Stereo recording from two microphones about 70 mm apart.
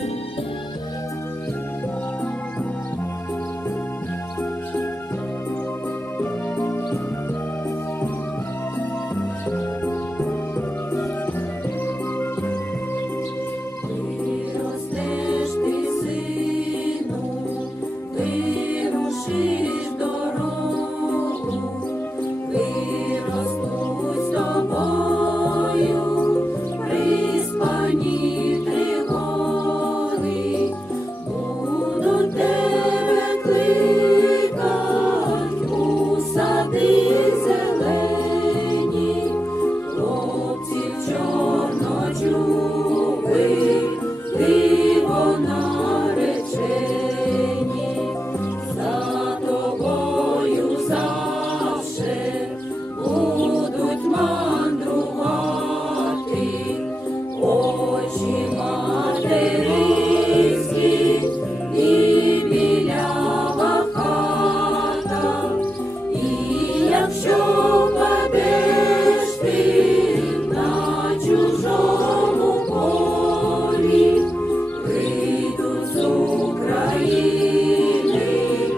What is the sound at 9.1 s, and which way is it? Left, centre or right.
Music, left.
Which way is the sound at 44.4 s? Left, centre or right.
Centre.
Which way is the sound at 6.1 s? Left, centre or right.
Left.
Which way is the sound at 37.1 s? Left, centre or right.
Left.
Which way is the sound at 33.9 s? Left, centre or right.
Left.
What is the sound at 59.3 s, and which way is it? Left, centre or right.
Music, centre.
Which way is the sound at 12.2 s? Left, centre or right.
Left.